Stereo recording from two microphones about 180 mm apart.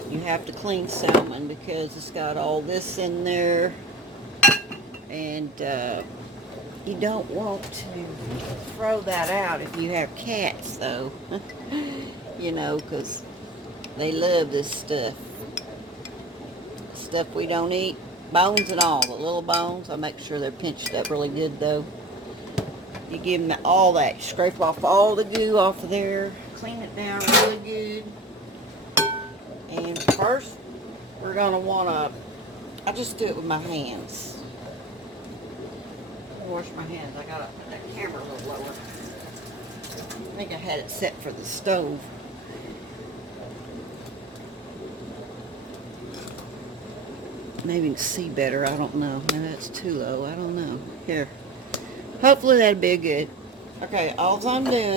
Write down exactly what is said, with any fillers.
You have to clean salmon because it's got all this in there, and uh, you don't want to throw that out if you have cats, though. You know, because they love this stuff. Stuff we don't eat, bones and all, the little bones. I make sure they're pinched up really good, though. You give them all that, scrape off all the goo off of there, clean it down really good. And first, we're going to want to, I just do it with my hands. Wash my hands. I got to put that camera a little lower. I think I had it set for the stove. Maybe you can see better. I don't know. Maybe that's too low. I don't know. Here. Hopefully that'll be good. Okay, all I'm doing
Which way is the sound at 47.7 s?
50° right (ahead or behind).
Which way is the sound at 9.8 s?
35° right (ahead or behind).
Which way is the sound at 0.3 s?
40° right (ahead or behind).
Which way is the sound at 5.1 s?
50° right (ahead or behind).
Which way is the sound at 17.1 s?
30° right (ahead or behind).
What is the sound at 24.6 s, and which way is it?
Speech, 15° right (ahead or behind).